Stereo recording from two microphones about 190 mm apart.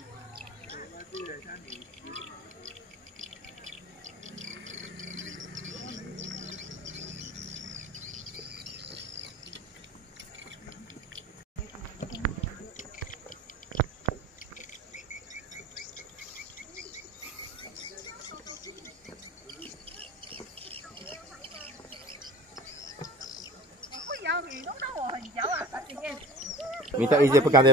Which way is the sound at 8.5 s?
60° right (ahead or behind).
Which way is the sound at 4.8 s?
90° right.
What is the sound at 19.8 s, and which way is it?
Vehicle, 30° right (ahead or behind).